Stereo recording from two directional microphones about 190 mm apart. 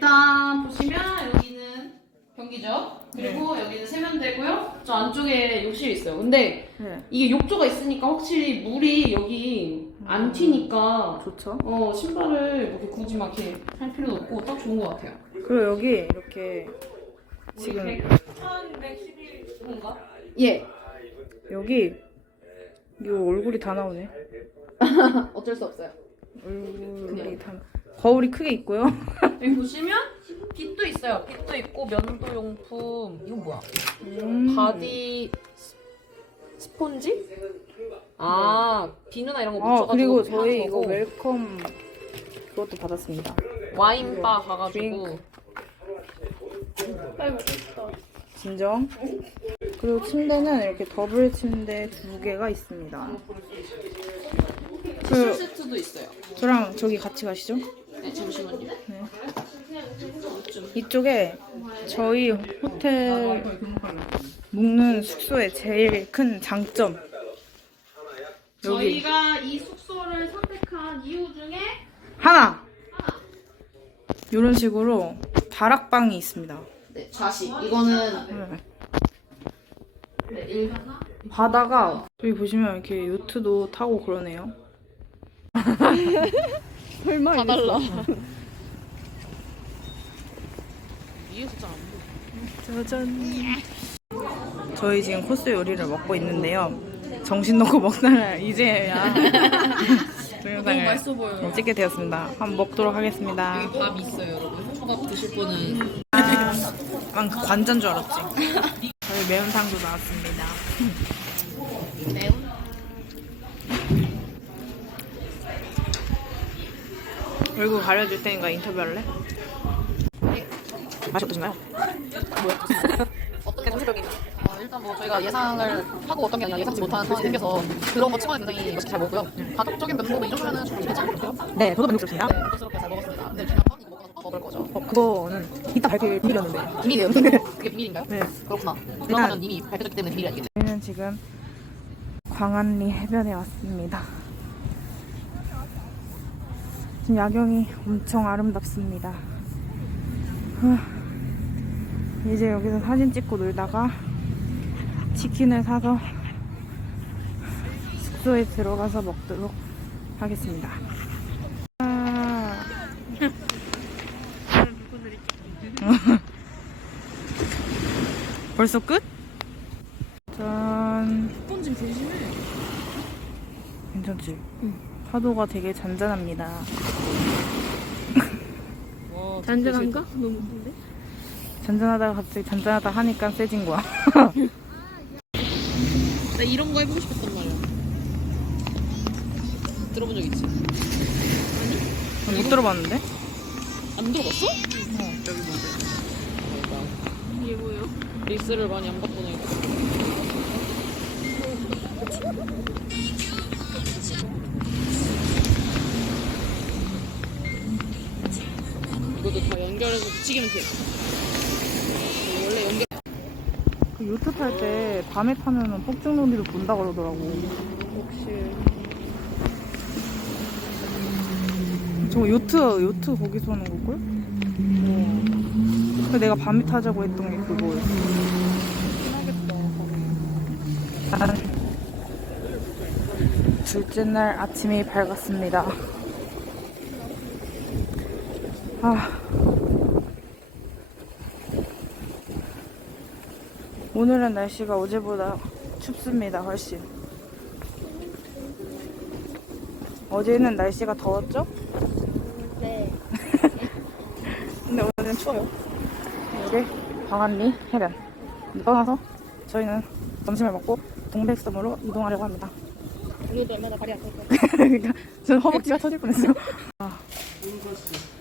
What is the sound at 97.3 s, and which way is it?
A woman's voice, centre (ahead or behind).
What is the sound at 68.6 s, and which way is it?
Speech, centre (ahead or behind).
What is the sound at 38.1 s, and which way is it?
Speech, 25° left (ahead or behind).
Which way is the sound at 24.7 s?
35° left (ahead or behind).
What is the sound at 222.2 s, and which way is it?
Speech, 10° left (ahead or behind).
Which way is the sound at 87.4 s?
40° right (ahead or behind).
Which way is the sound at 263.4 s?
45° right (ahead or behind).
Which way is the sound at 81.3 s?
20° right (ahead or behind).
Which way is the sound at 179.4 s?
50° left (ahead or behind).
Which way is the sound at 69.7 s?
Centre (ahead or behind).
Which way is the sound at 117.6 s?
15° left (ahead or behind).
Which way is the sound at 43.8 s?
25° left (ahead or behind).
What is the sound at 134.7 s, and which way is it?
Speech, 5° right (ahead or behind).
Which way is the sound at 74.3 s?
5° right (ahead or behind).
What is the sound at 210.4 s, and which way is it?
Speech, 35° right (ahead or behind).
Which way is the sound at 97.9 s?
15° left (ahead or behind).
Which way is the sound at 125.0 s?
Centre (ahead or behind).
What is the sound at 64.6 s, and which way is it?
A woman's voice, centre (ahead or behind).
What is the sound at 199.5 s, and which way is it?
Vehicle, 40° right (ahead or behind).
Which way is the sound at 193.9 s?
35° right (ahead or behind).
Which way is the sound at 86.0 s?
40° right (ahead or behind).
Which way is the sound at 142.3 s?
10° right (ahead or behind).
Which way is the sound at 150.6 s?
10° right (ahead or behind).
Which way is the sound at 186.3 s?
55° right (ahead or behind).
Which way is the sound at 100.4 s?
20° left (ahead or behind).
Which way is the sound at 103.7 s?
70° right (ahead or behind).